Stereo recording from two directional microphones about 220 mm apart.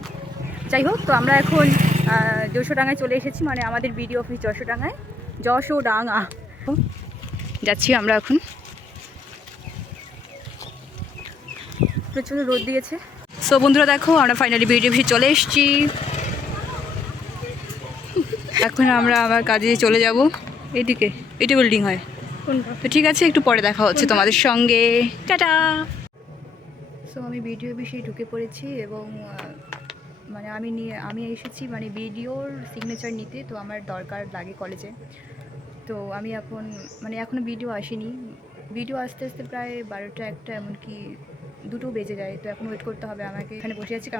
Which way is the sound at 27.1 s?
5° right (ahead or behind).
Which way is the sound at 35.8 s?
5° right (ahead or behind).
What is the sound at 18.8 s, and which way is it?
A man's voice, centre (ahead or behind).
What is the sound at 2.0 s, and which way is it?
Speech, 5° right (ahead or behind).